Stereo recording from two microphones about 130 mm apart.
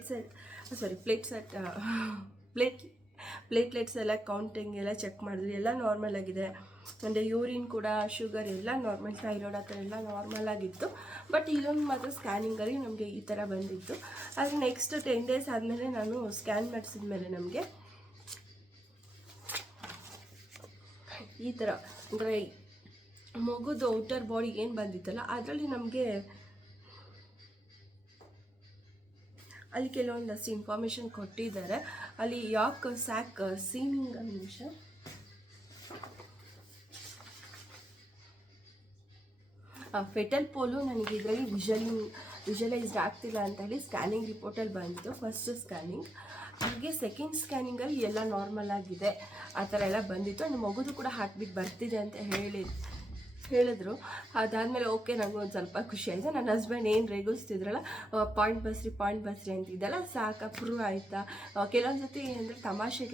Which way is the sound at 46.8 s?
10° right (ahead or behind).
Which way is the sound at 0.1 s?
10° right (ahead or behind).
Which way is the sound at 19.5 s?
15° right (ahead or behind).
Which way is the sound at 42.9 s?
15° right (ahead or behind).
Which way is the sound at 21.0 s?
5° right (ahead or behind).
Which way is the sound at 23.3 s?
5° right (ahead or behind).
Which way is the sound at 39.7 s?
10° right (ahead or behind).